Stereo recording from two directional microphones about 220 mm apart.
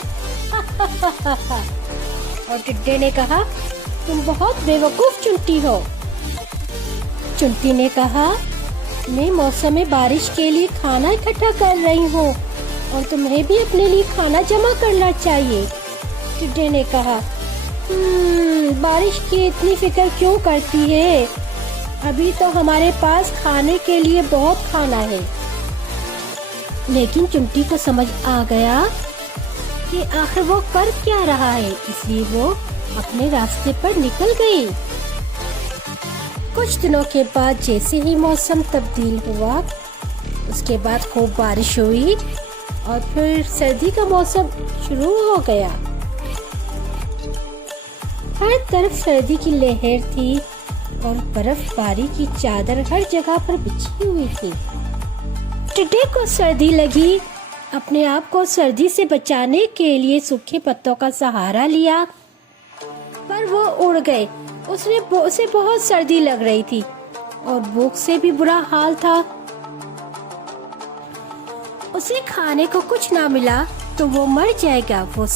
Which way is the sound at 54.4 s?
50° right (ahead or behind).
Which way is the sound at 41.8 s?
35° right (ahead or behind).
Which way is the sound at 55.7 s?
30° right (ahead or behind).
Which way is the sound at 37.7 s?
25° right (ahead or behind).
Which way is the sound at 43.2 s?
25° right (ahead or behind).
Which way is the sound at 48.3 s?
25° right (ahead or behind).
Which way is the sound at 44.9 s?
25° right (ahead or behind).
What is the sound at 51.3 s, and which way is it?
Speech, 30° right (ahead or behind).